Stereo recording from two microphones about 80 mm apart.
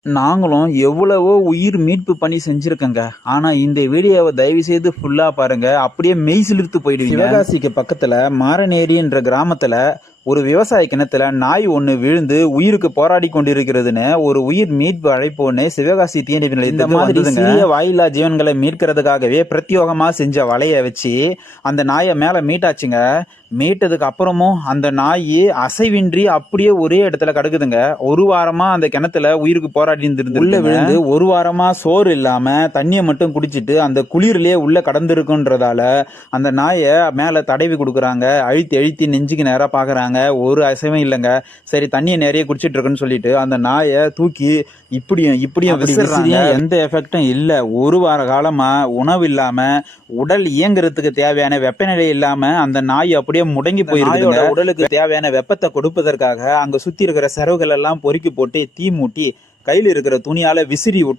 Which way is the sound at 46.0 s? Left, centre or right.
Left.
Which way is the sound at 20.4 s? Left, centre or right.
Left.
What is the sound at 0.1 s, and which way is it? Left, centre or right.
A man's voice, left.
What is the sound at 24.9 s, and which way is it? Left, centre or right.
Speech, left.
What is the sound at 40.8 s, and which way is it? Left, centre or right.
A man's voice, centre.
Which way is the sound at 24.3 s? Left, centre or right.
Centre.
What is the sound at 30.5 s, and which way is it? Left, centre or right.
A man's voice, left.